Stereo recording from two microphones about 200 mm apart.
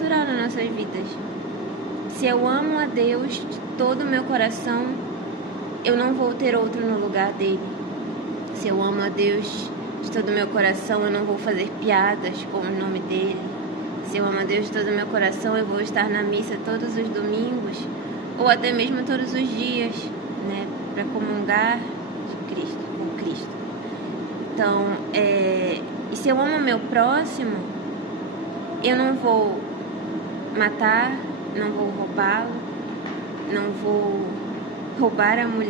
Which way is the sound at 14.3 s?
55° right (ahead or behind).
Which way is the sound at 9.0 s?
55° right (ahead or behind).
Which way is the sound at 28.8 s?
55° right (ahead or behind).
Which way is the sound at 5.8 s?
50° right (ahead or behind).